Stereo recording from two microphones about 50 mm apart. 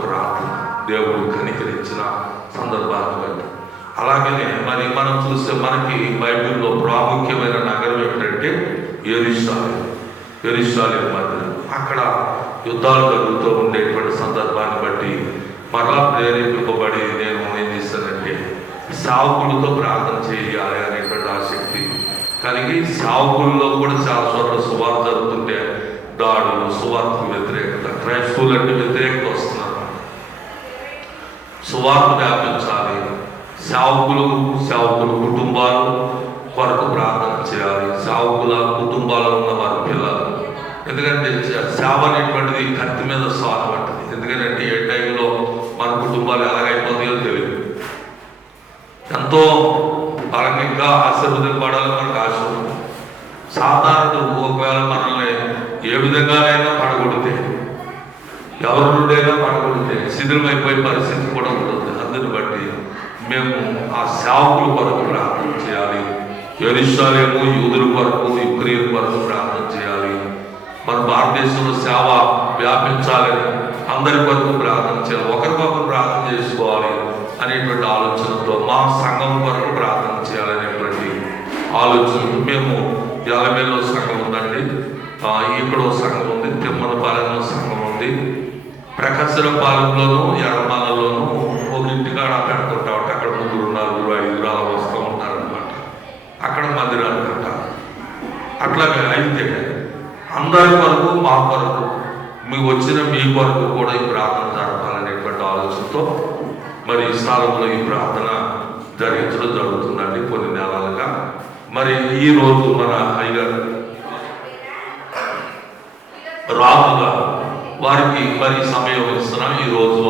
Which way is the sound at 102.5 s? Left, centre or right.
Centre.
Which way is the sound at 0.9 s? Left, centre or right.
Centre.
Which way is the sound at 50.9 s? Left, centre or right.
Centre.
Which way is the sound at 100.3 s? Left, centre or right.
Centre.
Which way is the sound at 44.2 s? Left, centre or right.
Centre.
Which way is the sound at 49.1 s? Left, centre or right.
Centre.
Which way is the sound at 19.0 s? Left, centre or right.
Centre.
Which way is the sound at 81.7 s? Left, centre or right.
Centre.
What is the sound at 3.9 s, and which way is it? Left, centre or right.
A man's voice, centre.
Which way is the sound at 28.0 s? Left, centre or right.
Centre.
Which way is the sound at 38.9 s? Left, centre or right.
Centre.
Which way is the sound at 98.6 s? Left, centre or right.
Centre.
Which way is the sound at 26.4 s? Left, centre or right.
Centre.